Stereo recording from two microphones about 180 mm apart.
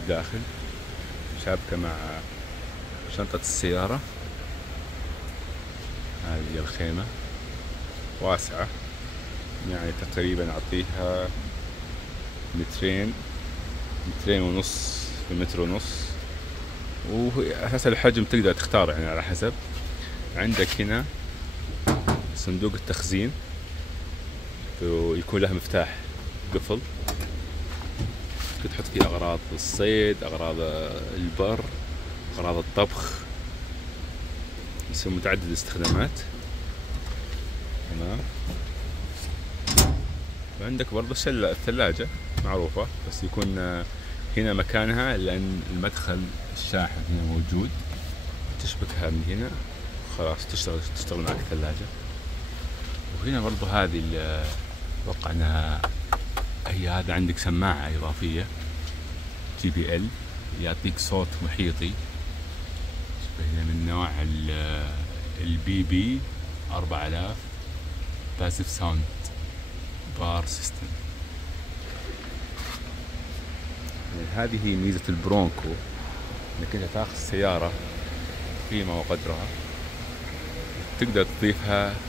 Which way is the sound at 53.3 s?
5° right (ahead or behind).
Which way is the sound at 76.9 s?
20° right (ahead or behind).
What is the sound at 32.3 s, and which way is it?
Speech, centre (ahead or behind).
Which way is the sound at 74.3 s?
15° right (ahead or behind).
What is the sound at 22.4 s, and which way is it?
Speech, centre (ahead or behind).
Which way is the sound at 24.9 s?
Centre (ahead or behind).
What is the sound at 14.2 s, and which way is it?
Speech, 5° left (ahead or behind).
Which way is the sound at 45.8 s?
15° left (ahead or behind).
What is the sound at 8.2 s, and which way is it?
Speech, centre (ahead or behind).